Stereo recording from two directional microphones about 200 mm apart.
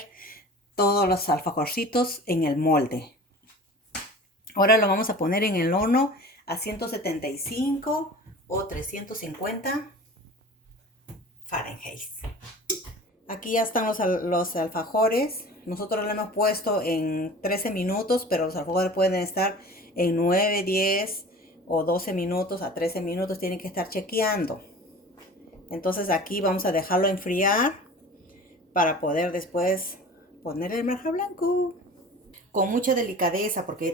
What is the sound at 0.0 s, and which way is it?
Speech, 45° left (ahead or behind).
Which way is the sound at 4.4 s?
45° left (ahead or behind).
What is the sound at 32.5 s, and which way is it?
Speech, 40° right (ahead or behind).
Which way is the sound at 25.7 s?
45° left (ahead or behind).